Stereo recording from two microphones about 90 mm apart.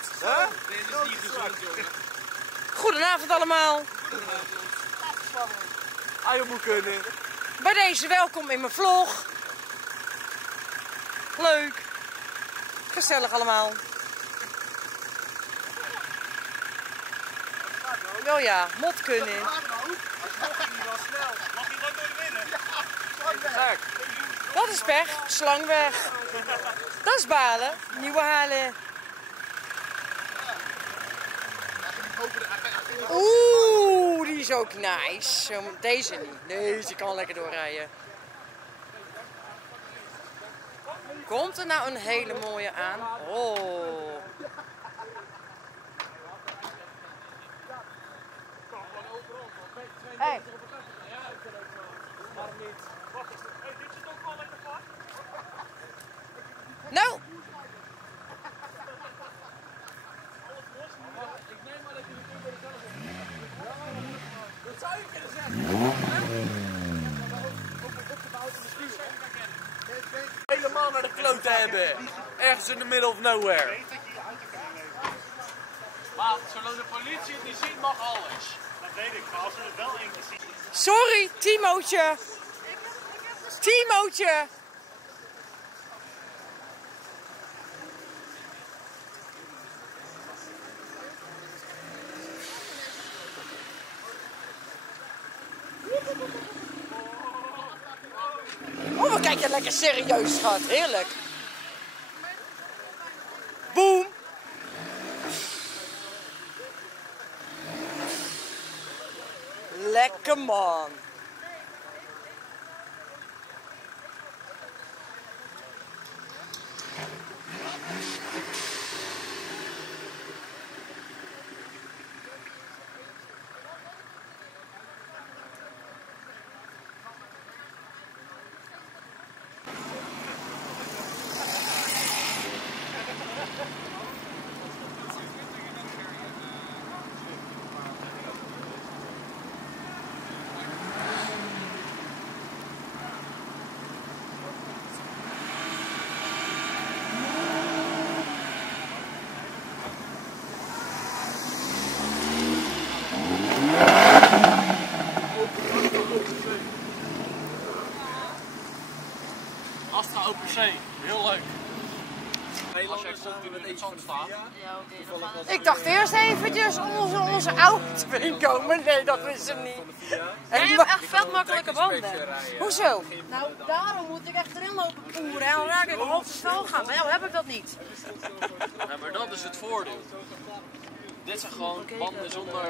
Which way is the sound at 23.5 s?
35° right (ahead or behind).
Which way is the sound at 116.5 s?
40° right (ahead or behind).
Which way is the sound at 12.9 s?
30° left (ahead or behind).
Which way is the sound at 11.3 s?
5° right (ahead or behind).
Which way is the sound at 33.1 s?
Centre (ahead or behind).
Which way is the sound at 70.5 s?
35° left (ahead or behind).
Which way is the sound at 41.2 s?
5° right (ahead or behind).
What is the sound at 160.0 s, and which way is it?
Speech, 35° right (ahead or behind).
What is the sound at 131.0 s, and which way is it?
Vehicle, 40° left (ahead or behind).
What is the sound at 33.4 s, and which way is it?
Speech, 15° right (ahead or behind).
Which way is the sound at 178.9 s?
15° left (ahead or behind).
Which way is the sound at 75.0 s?
5° left (ahead or behind).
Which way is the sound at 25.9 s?
35° right (ahead or behind).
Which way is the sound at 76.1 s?
10° left (ahead or behind).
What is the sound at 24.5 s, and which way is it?
Speech, 5° right (ahead or behind).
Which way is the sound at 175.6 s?
25° left (ahead or behind).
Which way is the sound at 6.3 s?
35° right (ahead or behind).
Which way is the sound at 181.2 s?
15° left (ahead or behind).